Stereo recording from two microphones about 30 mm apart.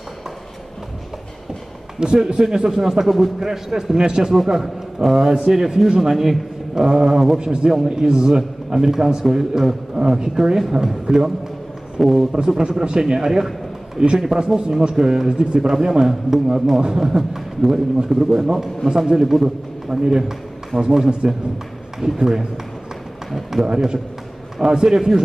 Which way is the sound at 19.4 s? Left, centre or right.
Right.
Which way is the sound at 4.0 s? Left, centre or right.
Right.